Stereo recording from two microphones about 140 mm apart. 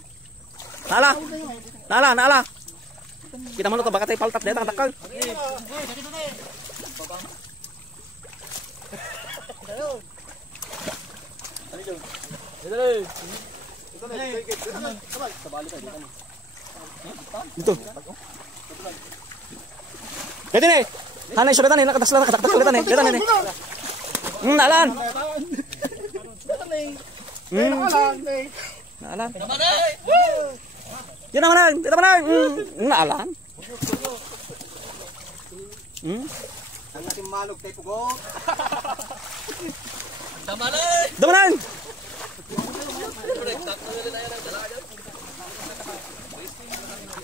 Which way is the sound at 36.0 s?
30° right (ahead or behind).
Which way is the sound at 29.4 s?
85° right.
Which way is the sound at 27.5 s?
20° right (ahead or behind).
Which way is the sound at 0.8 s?
15° right (ahead or behind).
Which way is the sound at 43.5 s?
20° left (ahead or behind).